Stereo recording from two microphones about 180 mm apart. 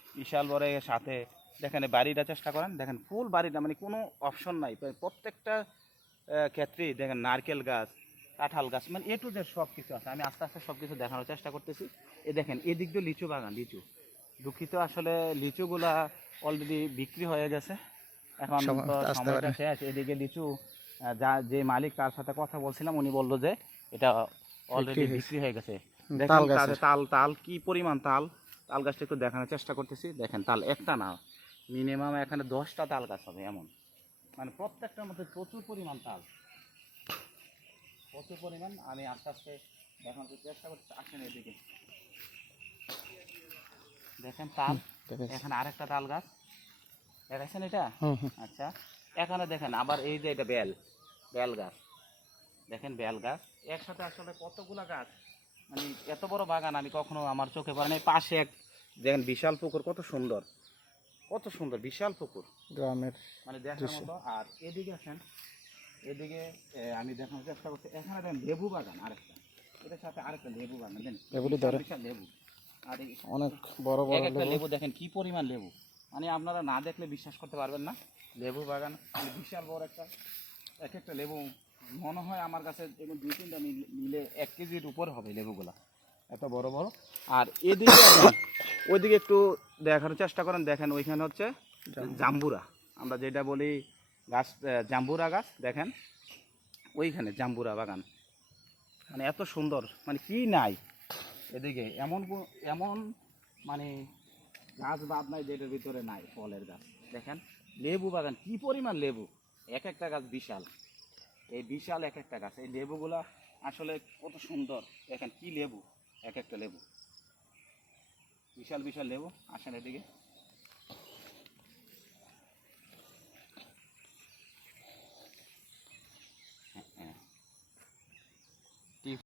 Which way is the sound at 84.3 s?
15° left (ahead or behind).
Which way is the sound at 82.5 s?
15° left (ahead or behind).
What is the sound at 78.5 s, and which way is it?
Speech, 10° left (ahead or behind).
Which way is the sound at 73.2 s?
35° left (ahead or behind).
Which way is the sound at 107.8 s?
15° left (ahead or behind).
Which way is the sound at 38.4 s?
40° right (ahead or behind).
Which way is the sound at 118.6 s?
15° left (ahead or behind).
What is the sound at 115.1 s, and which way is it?
Speech, 10° left (ahead or behind).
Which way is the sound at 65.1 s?
5° left (ahead or behind).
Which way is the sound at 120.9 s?
25° left (ahead or behind).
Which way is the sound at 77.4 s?
5° left (ahead or behind).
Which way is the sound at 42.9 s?
25° left (ahead or behind).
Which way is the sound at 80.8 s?
10° left (ahead or behind).